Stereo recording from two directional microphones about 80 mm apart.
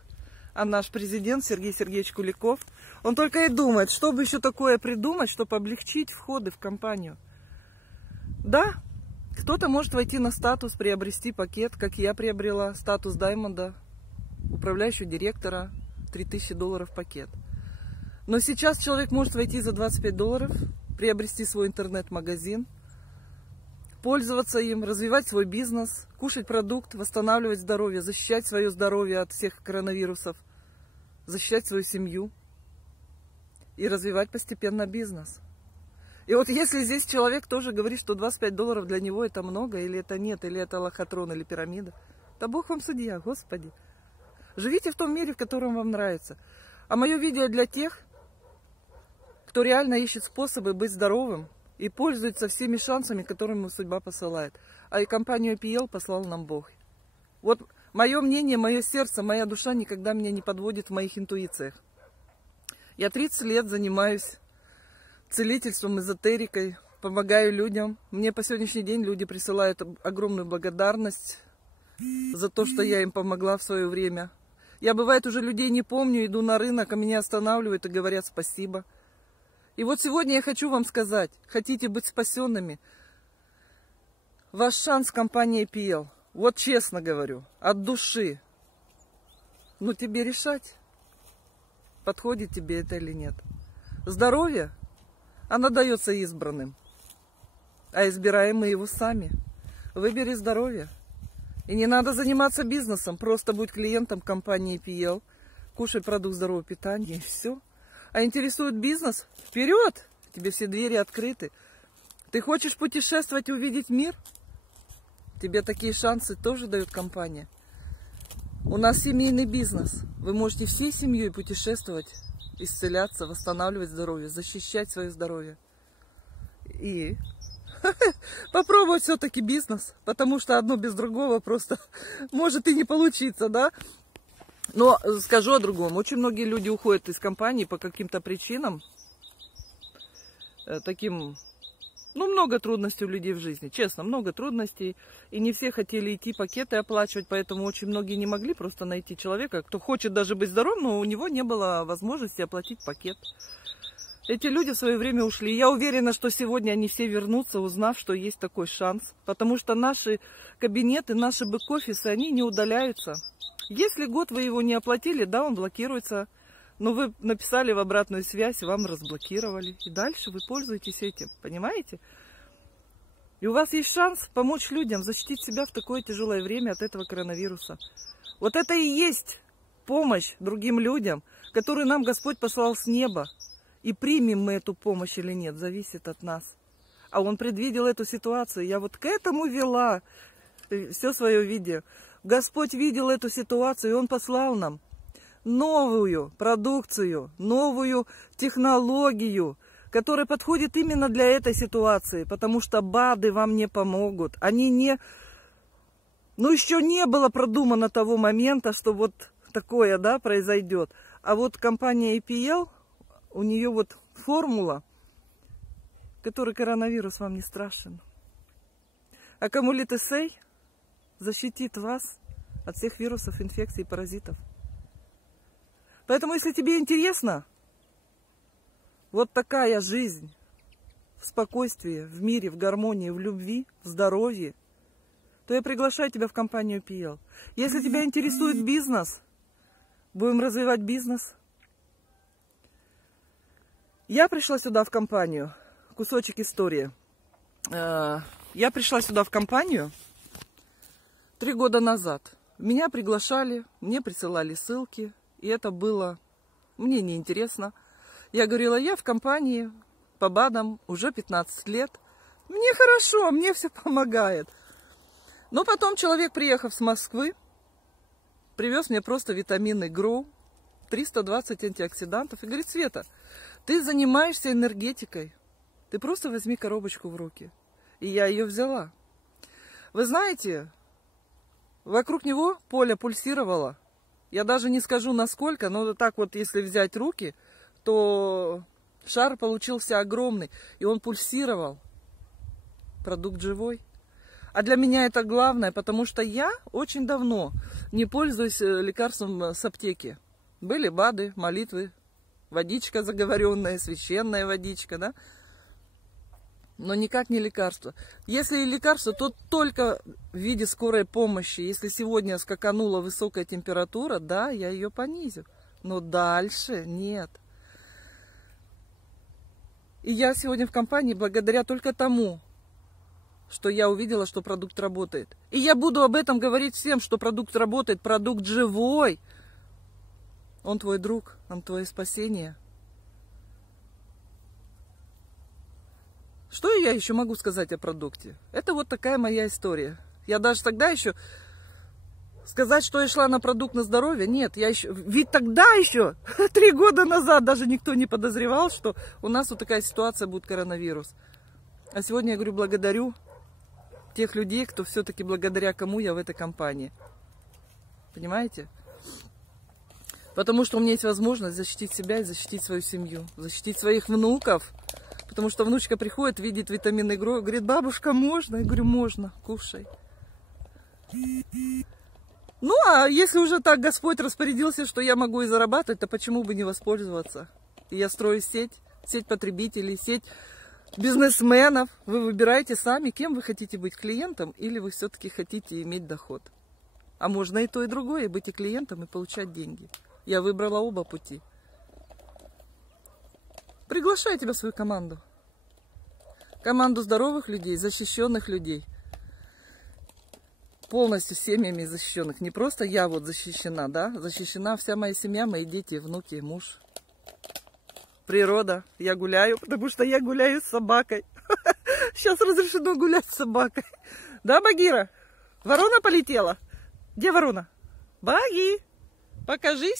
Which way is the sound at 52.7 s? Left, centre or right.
Left.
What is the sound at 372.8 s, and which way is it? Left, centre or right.
A man's voice, left.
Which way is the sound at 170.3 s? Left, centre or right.
Centre.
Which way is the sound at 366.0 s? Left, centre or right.
Left.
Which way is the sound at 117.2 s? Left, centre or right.
Left.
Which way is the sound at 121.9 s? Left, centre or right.
Left.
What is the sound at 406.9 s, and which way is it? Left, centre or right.
Crumpling, right.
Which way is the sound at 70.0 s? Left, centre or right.
Left.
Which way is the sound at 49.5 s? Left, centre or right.
Left.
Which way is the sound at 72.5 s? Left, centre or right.
Left.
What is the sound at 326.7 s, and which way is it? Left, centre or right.
Speech, left.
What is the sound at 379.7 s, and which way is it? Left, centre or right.
Speech, left.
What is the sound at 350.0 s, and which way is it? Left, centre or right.
A man's voice, left.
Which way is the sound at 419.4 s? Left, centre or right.
Centre.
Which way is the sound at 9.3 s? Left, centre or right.
Left.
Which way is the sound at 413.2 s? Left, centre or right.
Left.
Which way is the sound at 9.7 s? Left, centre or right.
Left.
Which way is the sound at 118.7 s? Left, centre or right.
Left.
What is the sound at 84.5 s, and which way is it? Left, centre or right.
Speech, left.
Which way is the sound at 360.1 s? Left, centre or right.
Left.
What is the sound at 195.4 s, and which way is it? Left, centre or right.
A man's voice, left.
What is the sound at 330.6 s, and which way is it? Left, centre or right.
Speech, left.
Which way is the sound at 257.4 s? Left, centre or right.
Left.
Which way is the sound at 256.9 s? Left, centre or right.
Left.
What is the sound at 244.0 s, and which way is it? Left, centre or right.
A man's voice, left.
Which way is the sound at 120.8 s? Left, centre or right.
Left.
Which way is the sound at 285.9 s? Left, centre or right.
Left.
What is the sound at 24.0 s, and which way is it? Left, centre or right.
Speech, left.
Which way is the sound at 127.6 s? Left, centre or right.
Left.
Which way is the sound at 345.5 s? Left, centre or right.
Left.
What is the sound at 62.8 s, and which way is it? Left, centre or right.
Speech, left.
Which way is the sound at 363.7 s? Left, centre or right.
Left.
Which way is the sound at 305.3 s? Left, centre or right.
Left.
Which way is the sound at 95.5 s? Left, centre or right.
Left.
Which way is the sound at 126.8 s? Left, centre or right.
Left.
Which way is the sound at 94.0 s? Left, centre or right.
Left.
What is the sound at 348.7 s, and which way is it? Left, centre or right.
Speech, left.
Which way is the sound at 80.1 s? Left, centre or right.
Left.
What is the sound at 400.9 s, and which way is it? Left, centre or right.
Speech, left.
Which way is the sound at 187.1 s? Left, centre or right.
Left.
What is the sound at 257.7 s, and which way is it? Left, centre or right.
Speech, left.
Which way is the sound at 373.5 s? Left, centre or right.
Left.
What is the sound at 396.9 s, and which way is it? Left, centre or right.
Speech, left.